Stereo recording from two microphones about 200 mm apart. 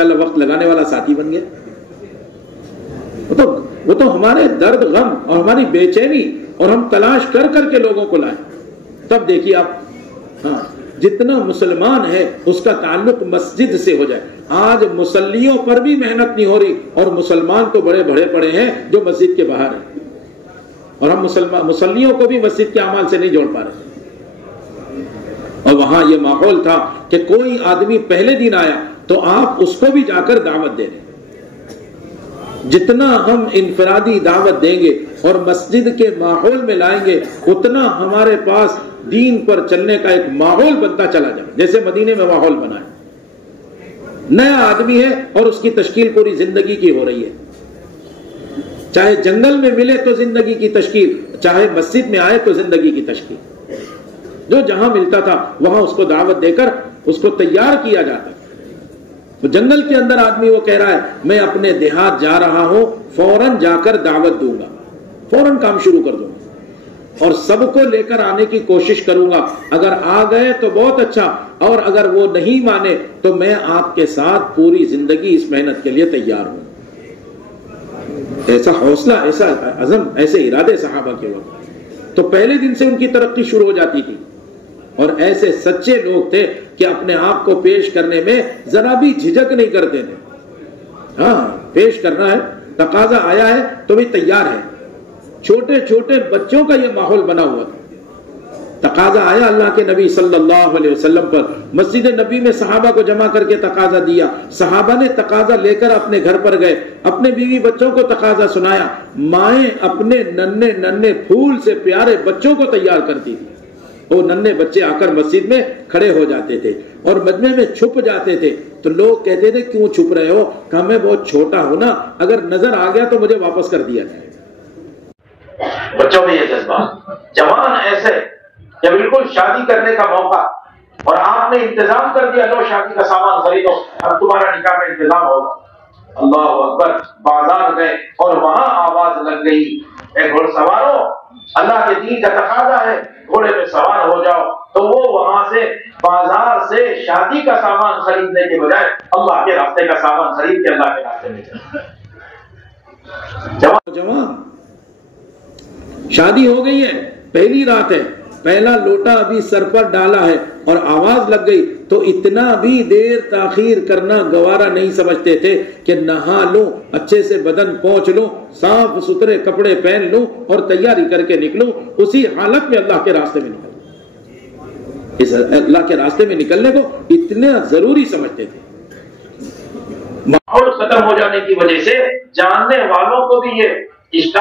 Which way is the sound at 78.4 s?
65° right (ahead or behind).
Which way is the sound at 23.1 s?
65° right (ahead or behind).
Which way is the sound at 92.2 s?
65° right (ahead or behind).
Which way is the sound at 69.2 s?
65° right (ahead or behind).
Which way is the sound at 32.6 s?
65° right (ahead or behind).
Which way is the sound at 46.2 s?
65° right (ahead or behind).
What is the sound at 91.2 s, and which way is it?
A man's voice, 65° right (ahead or behind).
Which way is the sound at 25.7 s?
65° right (ahead or behind).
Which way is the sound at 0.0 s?
65° right (ahead or behind).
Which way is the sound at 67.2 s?
65° right (ahead or behind).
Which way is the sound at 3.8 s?
65° right (ahead or behind).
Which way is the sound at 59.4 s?
65° right (ahead or behind).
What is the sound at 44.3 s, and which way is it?
A man's voice, 65° right (ahead or behind).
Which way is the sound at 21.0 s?
65° right (ahead or behind).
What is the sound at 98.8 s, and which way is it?
A man's voice, 65° right (ahead or behind).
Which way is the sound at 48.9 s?
65° right (ahead or behind).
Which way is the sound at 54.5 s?
65° right (ahead or behind).